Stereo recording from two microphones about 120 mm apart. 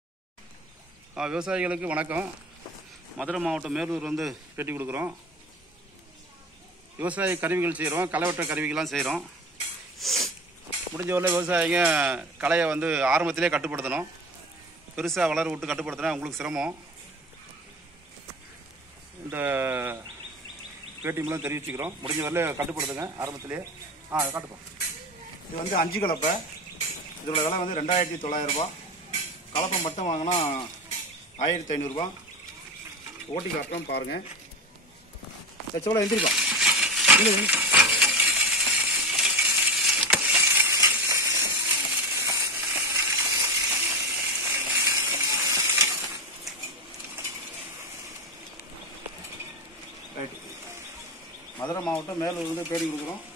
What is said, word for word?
விவசாயிகளுக்கு வணக்கம். மதுரை மாவட்டம் மேலூர் வந்து பேட்டி கொடுக்குறோம். விவசாய கருவிகள் செய்கிறோம், களை வெட்டுற கருவிகள்லாம் செய்கிறோம். முடிஞ்ச வரல விவசாயிங்க களையை வந்து ஆரம்பத்திலே கட்டுப்படுத்தணும். பெருசாக வளர விட்டு கட்டுப்படுத்தினா உங்களுக்கு சிரமம். இந்த பேட்டி மூலம் தெரிவிச்சுக்கிறோம். முடிஞ்ச வரல கட்டுப்படுத்துங்க ஆரம்பத்திலே. ஆ காட்டுப்போம். இது வந்து அஞ்சு கலப்பை. இதோட விலை வந்து ரெண்டாயிரத்தி தொள்ளாயிரம் ரூபா. கலப்பை மட்டும் வாங்கினா ஆயிரத்தி ஐநூறுரூபா. ஓட்டி காட்டுறோம் பாருங்கள். சச்சோளம் எந்திரிப்பா. ரைட். மதுரை மாவட்டம் மேலூர் வந்து பேட்டி கொடுக்குறோம்.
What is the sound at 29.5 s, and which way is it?
A man's voice, 70° left (ahead or behind).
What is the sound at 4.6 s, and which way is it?
Speech, 20° right (ahead or behind).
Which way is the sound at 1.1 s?
5° right (ahead or behind).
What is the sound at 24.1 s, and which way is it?
A man's voice, 20° right (ahead or behind).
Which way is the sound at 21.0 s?
20° right (ahead or behind).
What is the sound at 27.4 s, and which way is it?
A man's voice, 65° left (ahead or behind).